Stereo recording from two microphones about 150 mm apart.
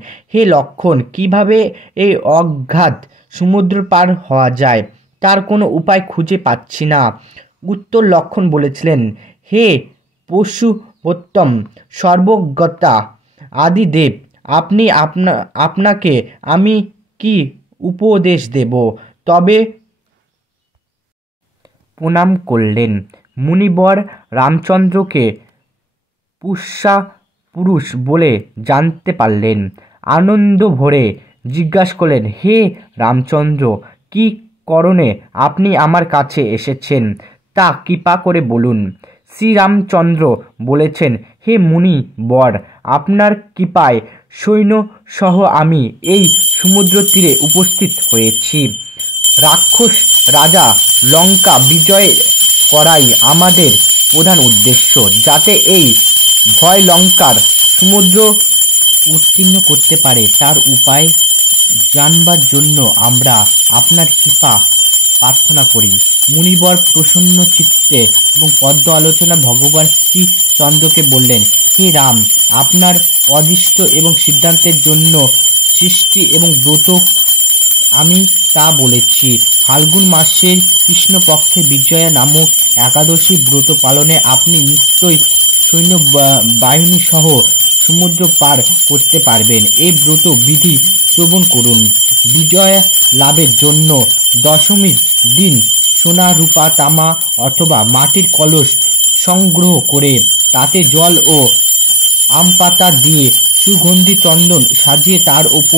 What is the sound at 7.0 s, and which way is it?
Speech, 45° right (ahead or behind).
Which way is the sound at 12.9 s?
50° right (ahead or behind).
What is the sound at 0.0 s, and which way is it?
Speech, 60° right (ahead or behind).